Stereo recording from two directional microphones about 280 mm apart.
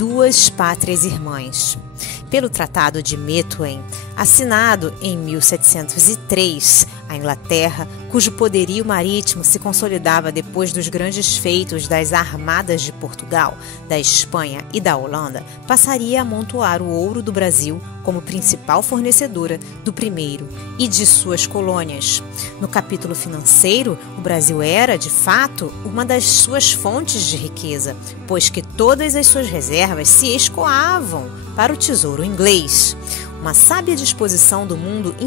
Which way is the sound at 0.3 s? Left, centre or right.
Left.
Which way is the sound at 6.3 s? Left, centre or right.
Left.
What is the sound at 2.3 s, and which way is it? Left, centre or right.
Speech, left.